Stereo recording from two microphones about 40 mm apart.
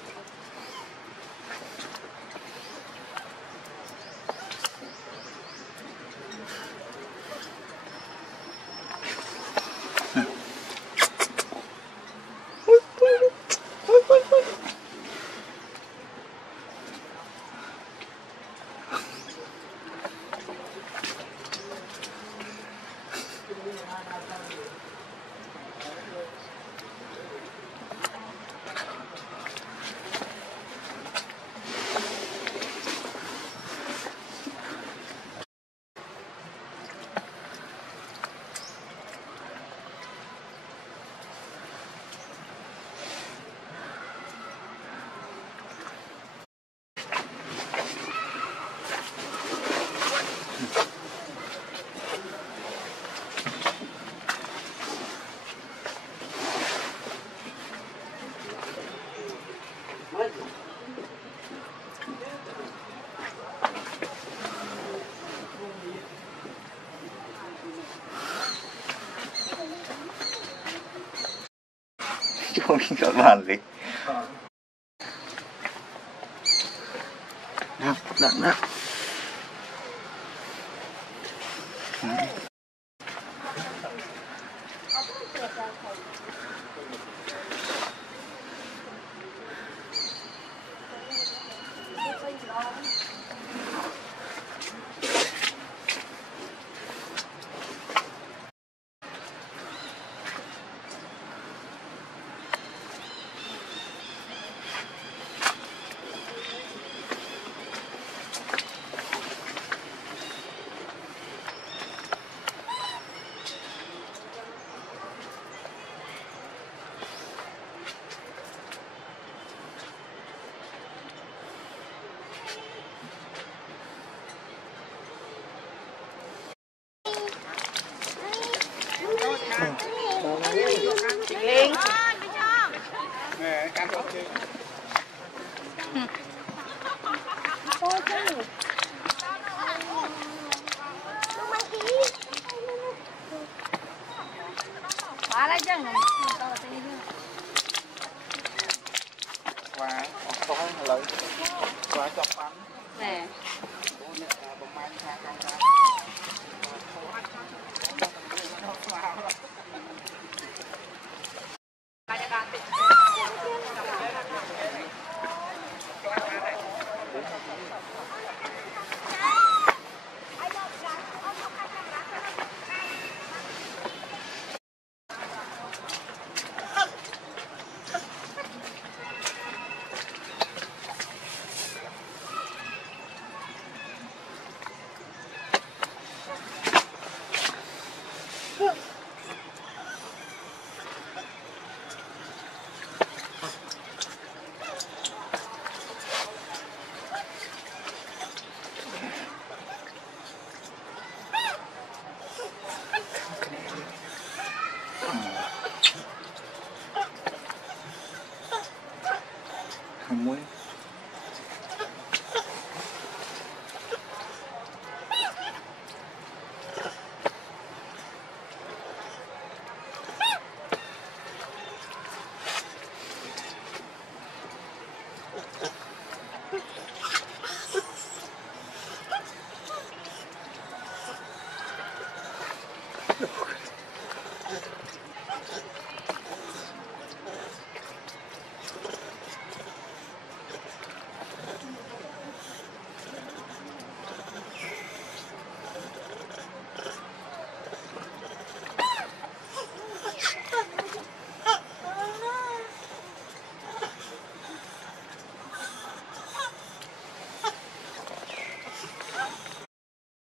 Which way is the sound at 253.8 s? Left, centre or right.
Centre.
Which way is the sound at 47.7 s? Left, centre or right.
Centre.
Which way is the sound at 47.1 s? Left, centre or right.
Right.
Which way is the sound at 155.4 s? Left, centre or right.
Right.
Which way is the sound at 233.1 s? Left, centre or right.
Centre.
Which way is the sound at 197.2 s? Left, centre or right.
Centre.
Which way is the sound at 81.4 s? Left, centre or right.
Centre.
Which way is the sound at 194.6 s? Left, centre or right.
Centre.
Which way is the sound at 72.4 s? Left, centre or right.
Right.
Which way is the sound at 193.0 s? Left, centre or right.
Centre.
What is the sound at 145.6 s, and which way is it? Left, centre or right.
Speech, centre.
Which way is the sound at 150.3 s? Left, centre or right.
Right.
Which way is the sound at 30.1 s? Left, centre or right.
Left.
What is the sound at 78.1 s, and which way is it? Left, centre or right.
Speech, centre.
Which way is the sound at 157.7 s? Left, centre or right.
Right.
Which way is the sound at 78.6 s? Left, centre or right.
Centre.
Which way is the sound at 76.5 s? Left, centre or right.
Centre.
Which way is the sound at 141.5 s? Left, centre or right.
Centre.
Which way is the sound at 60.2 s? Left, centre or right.
Centre.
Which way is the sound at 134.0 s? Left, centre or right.
Centre.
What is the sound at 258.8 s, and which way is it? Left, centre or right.
Run, centre.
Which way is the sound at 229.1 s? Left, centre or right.
Centre.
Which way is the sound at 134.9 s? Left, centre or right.
Left.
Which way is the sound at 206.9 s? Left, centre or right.
Centre.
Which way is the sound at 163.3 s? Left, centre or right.
Centre.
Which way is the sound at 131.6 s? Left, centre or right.
Left.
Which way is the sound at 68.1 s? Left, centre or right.
Centre.